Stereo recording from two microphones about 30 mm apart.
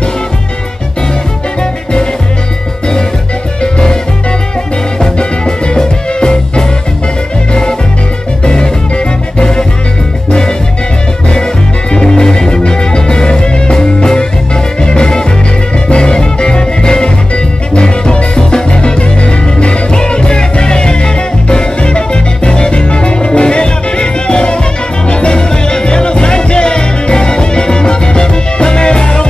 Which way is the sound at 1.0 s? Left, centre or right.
Left.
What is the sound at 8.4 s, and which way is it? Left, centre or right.
Music, left.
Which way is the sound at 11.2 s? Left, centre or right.
Left.